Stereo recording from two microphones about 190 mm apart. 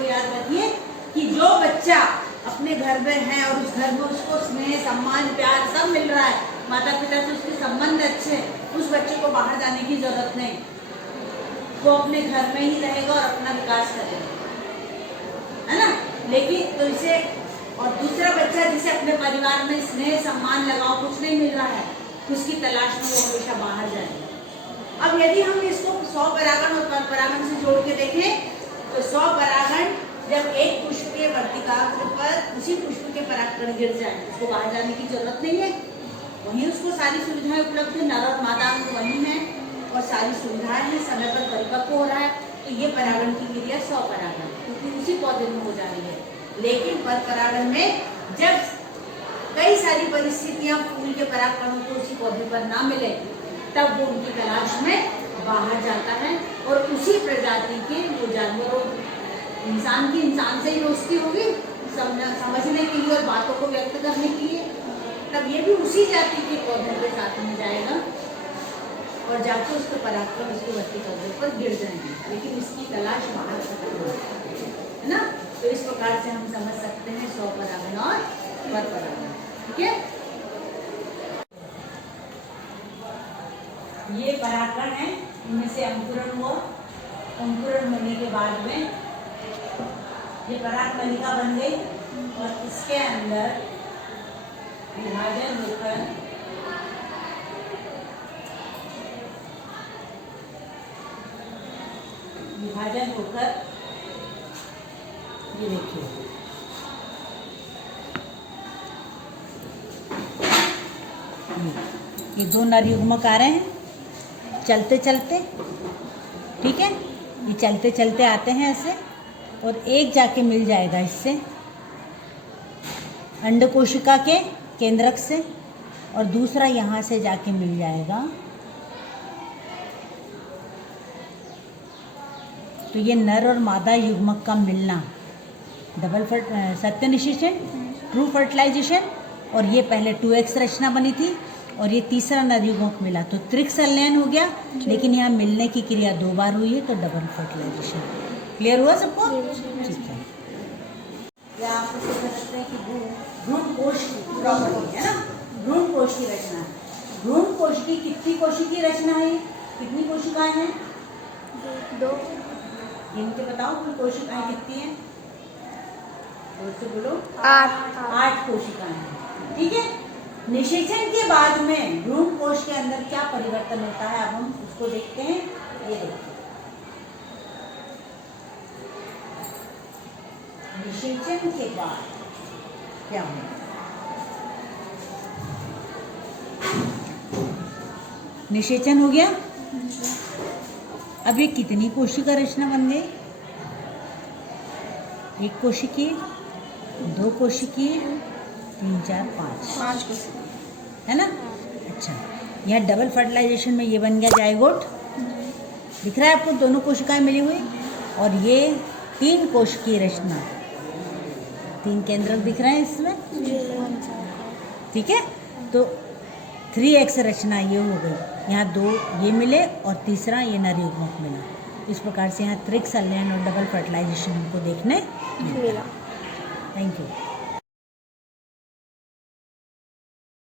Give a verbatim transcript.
याद रखिए कि जो बच्चा अपने घर में है और उस घर में उसको स्नेह सम्मान प्यार सब मिल रहा है, माता पिता से उसके संबंध अच्छे, उस बच्चे को बाहर जाने की जरूरत नहीं, वो अपने घर में ही रहेगा और अपना विकास करेगा, है ना। लेकिन तो इसे और दूसरा बच्चा जिसे अपने परिवार में स्नेह सम्मान लगाओ कुछ नहीं मिल रहा है, उसकी तलाश में वो हमेशा बाहर जाएगा। अब यदि हम इसको सौ परागण और पर परागण से जोड़ के देखें तो सौ परागण जब एक पुष्प के वर्तिकाग्र पर उसी पुष्प के परागकण गिर जाए, उसको बाहर जाने की जरूरत नहीं है, वहीं उसको सारी सुविधाएं उपलब्ध है, नर और मादा वहीं है और सारी सुविधाएं हैं, समय पर परिपक्व हो रहा है, तो ये परागण की क्रिया सौ परागण क्योंकि उसी पौधे में हो जा रही है। लेकिन पर परागण में जब कई सारी परिस्थितियां फूल के परागकणों को उसी पौधे पर ना मिले, तब वो उनकी तलाश में बाहर जाता है और उसी प्रजाति के वो जानवरों इंसान की इंसान से ही दोस्ती होगी समझने के लिए और बातों को व्यक्त करने के लिए, तब ये भी उसी जाति के पौधे के साथ में जाएगा और जाकर उसके परागकण उसके वर्तिकाग्र पर गिर जाएंगे, लेकिन इसकी तलाश बाहर खत्म हो है ना। तो इस प्रकार से हम समझ सकते हैं सौ परागण और पर परागण। ठीक है, ये परागकण है, इनमें से अंकुरण हुआ, अंकुरण होने के बाद में ये परागकणिका बन गई और इसके अंदर विभाजन होकर विभाजन होकर ये देखिए ये दो नर युग्मक आ रहे हैं चलते चलते। ठीक है, ये चलते चलते आते हैं ऐसे और एक जाके मिल जाएगा इससे अंड कोशिका के केंद्रक से और दूसरा यहाँ से जाके मिल जाएगा। तो ये नर और मादा युग्मक का मिलना डबल फर्ट सत्यनिषेचन ट्रू फर्टिलाइजेशन, और ये पहले टू एक्स रचना बनी थी और ये तीसरा नर युग्मक मिला तो त्रिक संलयन हो गया, लेकिन यहाँ मिलने की क्रिया दो बार हुई है तो डबल फर्टिलाइजेशन। क्लियर हुआ सबको? ठीक है, या आप इसे कह सकते हैं कि भ्रूण कोश की प्रॉपर्टी है ना, भ्रूण कोश की रचना है। भ्रूण कोश की कितनी कोशिकी रचना है, कितनी कोशिकाएं हैं? दो। ये मुझे बताओ कुल कोशिकाएं कितनी हैं? तो बोलो आठ आठ कोशिकाएं हैं। ठीक है, निषेचन के बाद में भ्रूण कोश के अंदर क्या परिवर्तन होता है, अब हम उसको देखते हैं। ये देखिए निषेचन के बाद क्या होगा, निषेचन हो गया। अब ये कितनी कोशिका रचना बन गई? एक कोशिकी, दो कोशिकी, तीन चार पाँच पाँच कोशिकी है ना। अच्छा, यहाँ डबल फर्टिलाइजेशन में ये बन गया जायगोट, दिख रहा है आपको दोनों कोशिकाएं मिली हुई, और ये तीन कोशिकीय रचना, तीन केंद्रक दिख रहे हैं इसमें। ठीक है, तो थ्री एक्स रचना ये हो गई, यहाँ दो ये मिले और तीसरा ये नर युग्मक मिला। इस प्रकार से यहाँ त्रिक संलयन और डबल फर्टिलाइजेशन हमको देखने मिला। Thank you.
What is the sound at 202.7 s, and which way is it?
A woman's voice, 50° left (ahead or behind).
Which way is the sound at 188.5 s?
50° left (ahead or behind).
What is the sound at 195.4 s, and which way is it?
A woman's voice, 55° left (ahead or behind).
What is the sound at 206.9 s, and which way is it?
A woman's voice, 50° left (ahead or behind).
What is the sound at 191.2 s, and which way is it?
A woman's voice, 55° left (ahead or behind).